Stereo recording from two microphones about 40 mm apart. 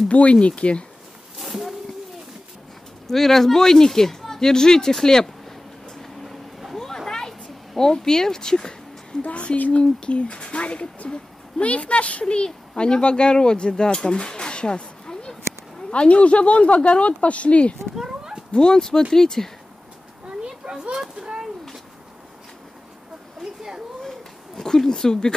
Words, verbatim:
Разбойники. Вы разбойники. Держите хлеб. О, перчик. Да. Синенький. Марик, это тебе. Мы ага. их нашли. Они да. в огороде, да, там. Сейчас. Они, они... они уже вон в огород пошли. В огород? Вон, смотрите. Они просто... Вот они. Курица убегает.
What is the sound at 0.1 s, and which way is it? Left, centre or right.
Speech, left.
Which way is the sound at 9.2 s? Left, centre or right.
Left.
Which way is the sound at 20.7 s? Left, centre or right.
Centre.